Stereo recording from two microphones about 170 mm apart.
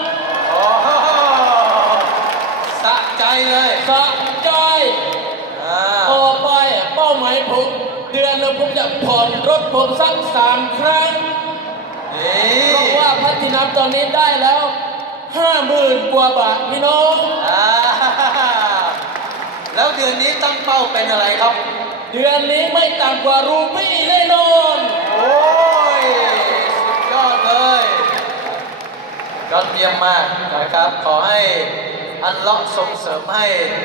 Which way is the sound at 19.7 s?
20° right (ahead or behind).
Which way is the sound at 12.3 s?
20° right (ahead or behind).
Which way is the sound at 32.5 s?
20° right (ahead or behind).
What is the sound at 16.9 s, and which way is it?
Carnatic music, 20° right (ahead or behind).